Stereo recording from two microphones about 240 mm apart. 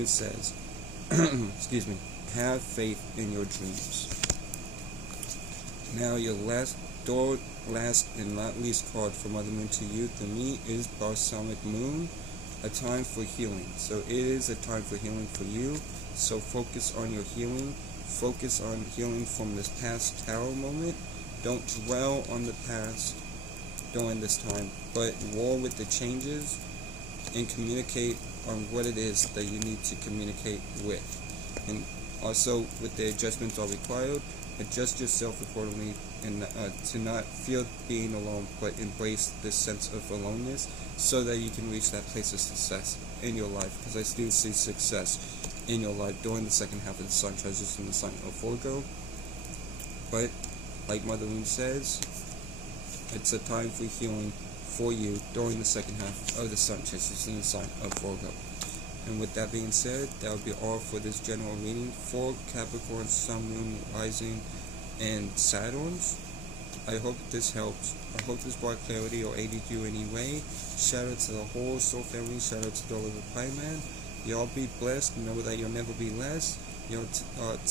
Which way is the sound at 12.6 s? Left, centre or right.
Right.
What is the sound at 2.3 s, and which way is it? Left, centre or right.
Speech, right.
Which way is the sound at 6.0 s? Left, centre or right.
Right.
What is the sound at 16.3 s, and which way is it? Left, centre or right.
Speech, right.